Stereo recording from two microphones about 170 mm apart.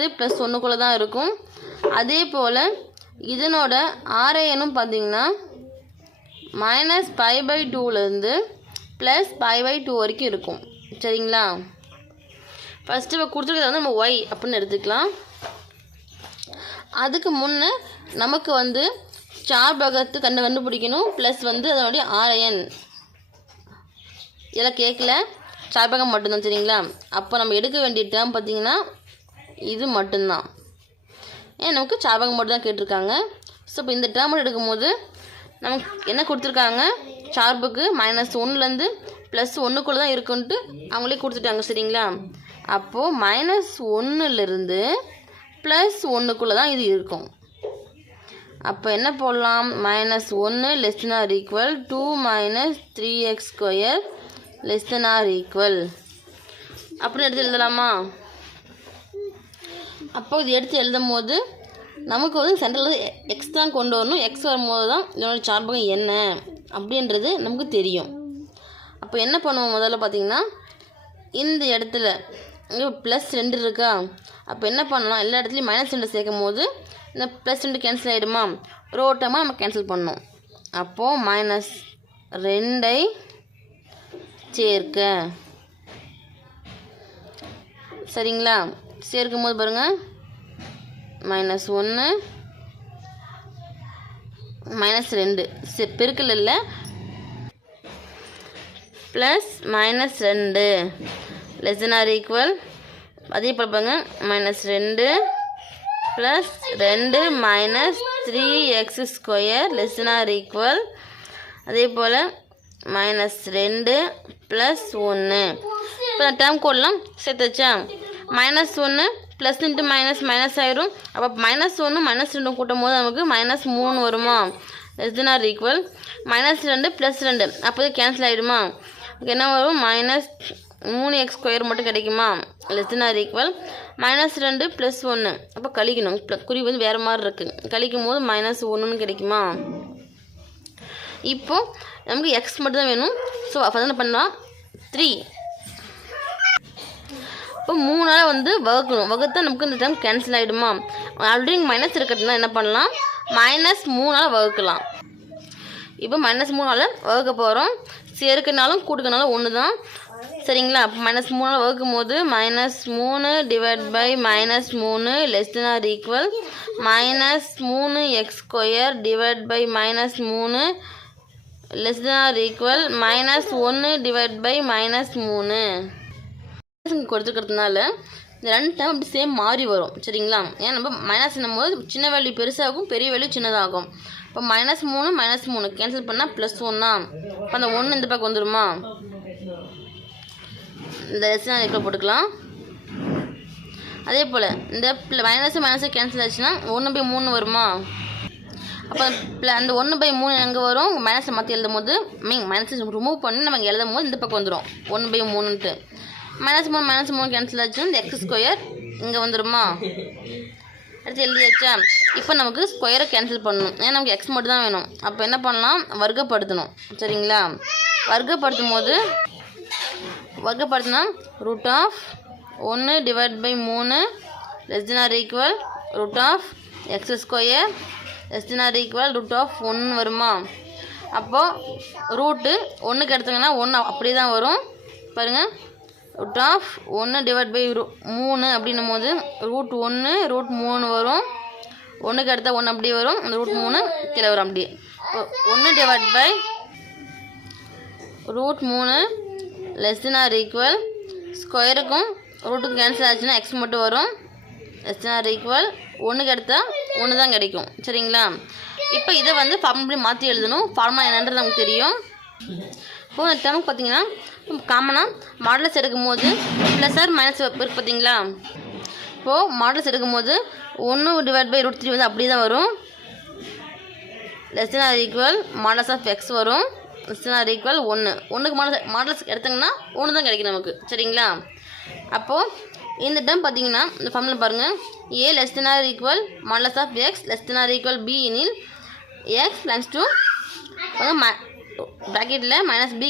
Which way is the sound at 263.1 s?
10° right (ahead or behind).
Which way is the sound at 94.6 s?
20° right (ahead or behind).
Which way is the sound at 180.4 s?
25° right (ahead or behind).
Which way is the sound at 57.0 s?
10° right (ahead or behind).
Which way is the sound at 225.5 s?
15° right (ahead or behind).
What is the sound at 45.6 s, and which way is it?
A woman's voice, 20° right (ahead or behind).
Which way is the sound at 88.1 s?
20° right (ahead or behind).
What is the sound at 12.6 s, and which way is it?
A woman's voice, 15° right (ahead or behind).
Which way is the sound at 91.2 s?
20° right (ahead or behind).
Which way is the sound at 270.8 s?
15° right (ahead or behind).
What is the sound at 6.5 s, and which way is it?
A woman's voice, 20° right (ahead or behind).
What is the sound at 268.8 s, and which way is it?
A woman's voice, 20° right (ahead or behind).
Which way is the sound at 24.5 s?
25° right (ahead or behind).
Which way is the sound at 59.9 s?
40° right (ahead or behind).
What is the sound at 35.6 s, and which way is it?
A woman's voice, 10° right (ahead or behind).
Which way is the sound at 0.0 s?
25° right (ahead or behind).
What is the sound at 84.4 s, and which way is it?
A woman's voice, 20° right (ahead or behind).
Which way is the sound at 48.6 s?
20° right (ahead or behind).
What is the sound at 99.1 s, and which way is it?
A woman's voice, 10° right (ahead or behind).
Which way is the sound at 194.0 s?
20° right (ahead or behind).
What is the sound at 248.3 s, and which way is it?
A woman's voice, 20° right (ahead or behind).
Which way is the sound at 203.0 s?
20° right (ahead or behind).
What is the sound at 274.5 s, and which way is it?
A woman's voice, 15° right (ahead or behind).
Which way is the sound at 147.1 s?
Centre (ahead or behind).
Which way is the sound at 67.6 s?
35° right (ahead or behind).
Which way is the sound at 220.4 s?
15° right (ahead or behind).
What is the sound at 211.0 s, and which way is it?
A child's voice, 15° right (ahead or behind).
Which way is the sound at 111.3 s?
15° right (ahead or behind).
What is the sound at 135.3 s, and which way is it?
Speech, 10° right (ahead or behind).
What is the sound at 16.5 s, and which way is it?
A woman's voice, 25° right (ahead or behind).